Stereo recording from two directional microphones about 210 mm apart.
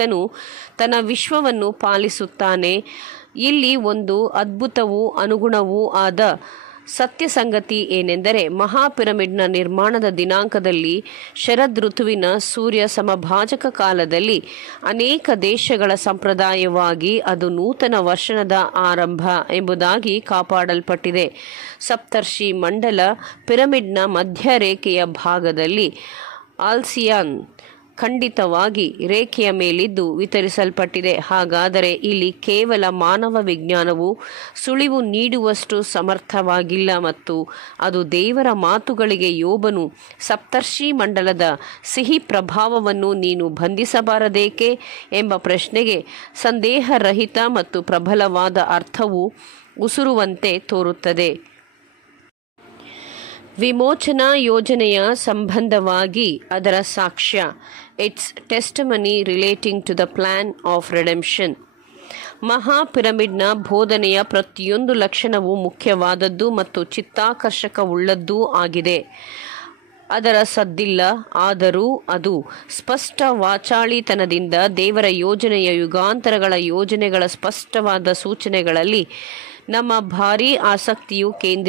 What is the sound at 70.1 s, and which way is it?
A woman's voice, 45° right (ahead or behind).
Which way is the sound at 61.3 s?
45° right (ahead or behind).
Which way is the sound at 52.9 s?
35° right (ahead or behind).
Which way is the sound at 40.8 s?
50° right (ahead or behind).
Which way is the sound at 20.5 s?
45° right (ahead or behind).